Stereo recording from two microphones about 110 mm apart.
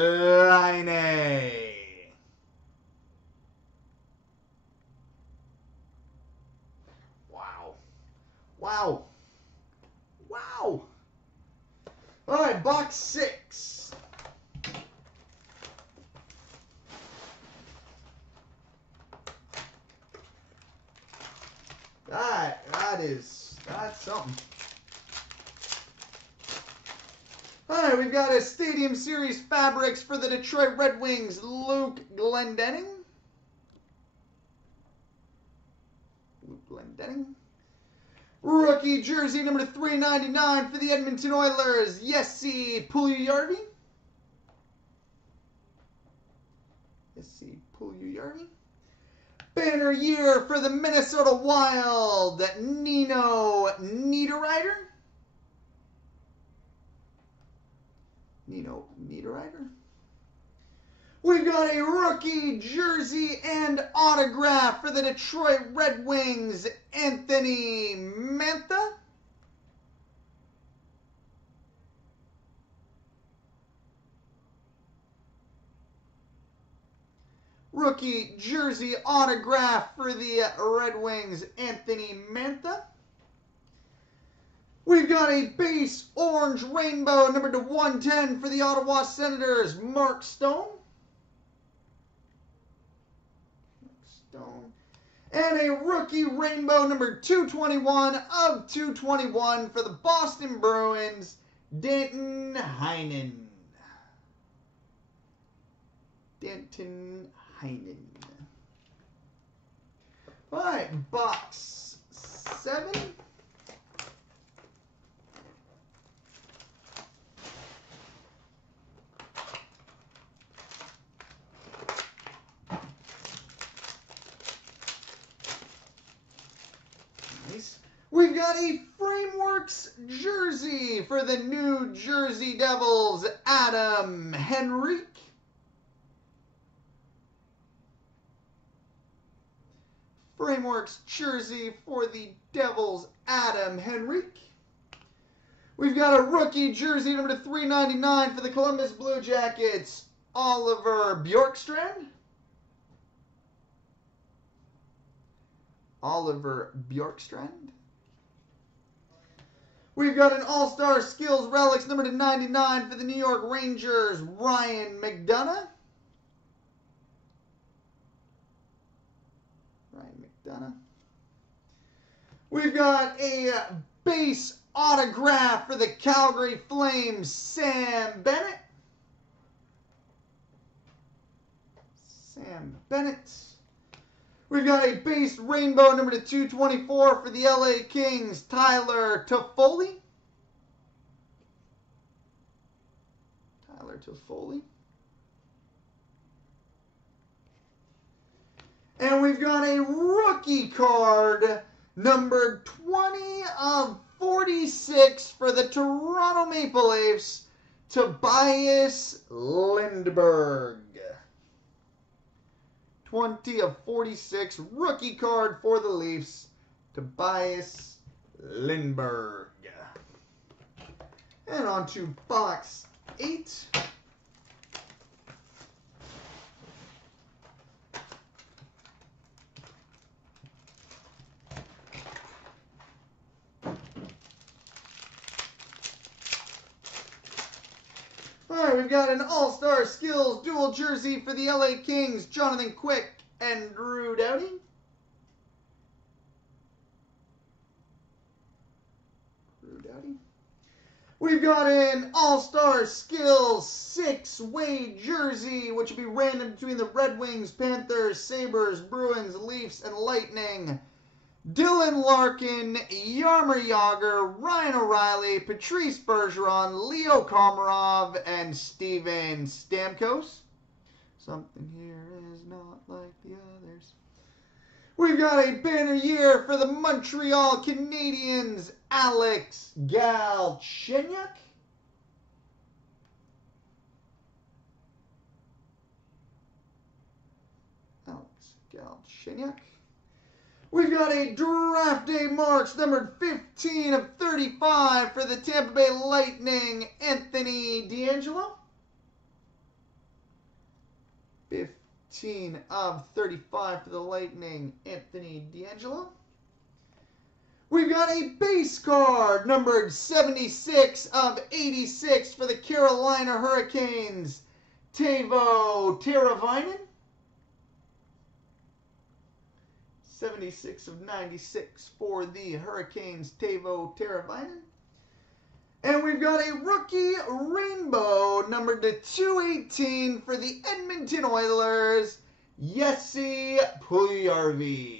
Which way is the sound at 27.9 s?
25° left (ahead or behind).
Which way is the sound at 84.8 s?
30° left (ahead or behind).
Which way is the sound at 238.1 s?
25° left (ahead or behind).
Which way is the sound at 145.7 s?
35° left (ahead or behind).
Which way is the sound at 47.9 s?
30° left (ahead or behind).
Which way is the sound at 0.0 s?
35° left (ahead or behind).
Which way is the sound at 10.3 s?
30° left (ahead or behind).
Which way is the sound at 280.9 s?
40° left (ahead or behind).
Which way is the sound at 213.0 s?
40° left (ahead or behind).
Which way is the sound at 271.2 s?
40° left (ahead or behind).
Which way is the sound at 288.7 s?
40° left (ahead or behind).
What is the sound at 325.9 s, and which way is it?
A child's voice, 30° left (ahead or behind).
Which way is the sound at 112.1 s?
30° left (ahead or behind).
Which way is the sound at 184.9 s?
35° left (ahead or behind).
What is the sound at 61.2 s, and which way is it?
A woman's voice, 30° left (ahead or behind).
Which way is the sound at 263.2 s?
40° left (ahead or behind).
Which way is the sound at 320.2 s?
40° left (ahead or behind).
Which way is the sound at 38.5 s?
30° left (ahead or behind).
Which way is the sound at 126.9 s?
20° left (ahead or behind).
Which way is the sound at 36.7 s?
35° left (ahead or behind).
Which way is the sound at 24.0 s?
15° left (ahead or behind).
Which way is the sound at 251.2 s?
25° left (ahead or behind).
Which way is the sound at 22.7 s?
35° left (ahead or behind).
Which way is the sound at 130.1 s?
30° left (ahead or behind).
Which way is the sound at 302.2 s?
30° left (ahead or behind).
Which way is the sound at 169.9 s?
35° left (ahead or behind).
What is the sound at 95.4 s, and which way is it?
Hoot, 30° left (ahead or behind).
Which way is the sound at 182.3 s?
35° left (ahead or behind).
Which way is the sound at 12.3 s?
20° left (ahead or behind).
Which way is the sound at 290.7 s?
30° left (ahead or behind).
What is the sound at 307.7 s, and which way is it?
Speech, 30° left (ahead or behind).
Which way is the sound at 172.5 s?
20° left (ahead or behind).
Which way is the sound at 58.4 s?
30° left (ahead or behind).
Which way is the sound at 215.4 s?
35° left (ahead or behind).